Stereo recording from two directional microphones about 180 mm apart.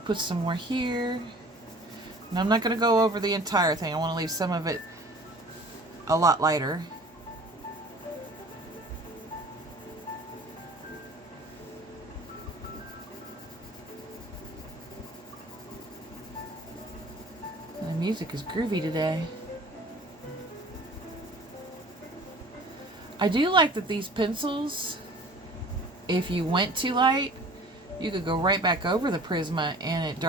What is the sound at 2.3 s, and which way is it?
Speech, 25° right (ahead or behind).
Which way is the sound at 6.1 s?
20° right (ahead or behind).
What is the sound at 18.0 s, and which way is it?
Speech, 25° right (ahead or behind).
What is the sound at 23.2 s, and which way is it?
Speech, 25° right (ahead or behind).